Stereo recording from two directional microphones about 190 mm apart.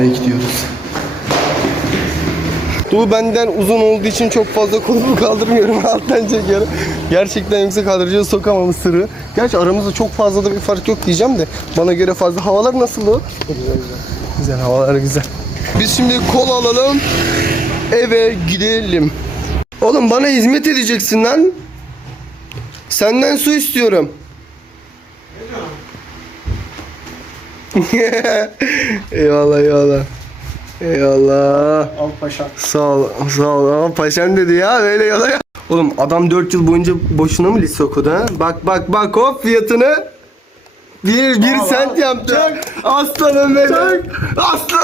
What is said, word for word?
gidiyoruz. Doğu benden uzun olduğu için çok fazla kolumu kaldırmıyorum. Alttan çekiyorum. Gerçekten yoksa kaldırıcıya sokamam sırrı. Gerçi aramızda çok fazla da bir fark yok diyeceğim de. Bana göre fazla. Havalar nasıl o? Güzel güzel. Güzel, havalar güzel. Biz şimdi kol alalım. Eve gidelim. Oğlum bana hizmet edeceksin lan. Senden su istiyorum. Eyvallah eyvallah. Eyvallah. Al paşa. Sağ ol. Sağ ol. Al paşam dedi ya. Böyle yola ya. Oğlum adam dört yıl boyunca boşuna mı lise okudu ha? Bak bak bak hop fiyatını. Bir, bir sent yaptı. Aslanım benim. Aslan.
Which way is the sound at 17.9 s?
15° left (ahead or behind).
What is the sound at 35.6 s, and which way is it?
A man's voice, 5° right (ahead or behind).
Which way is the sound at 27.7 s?
10° left (ahead or behind).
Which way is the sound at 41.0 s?
20° left (ahead or behind).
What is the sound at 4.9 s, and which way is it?
Speech, 10° right (ahead or behind).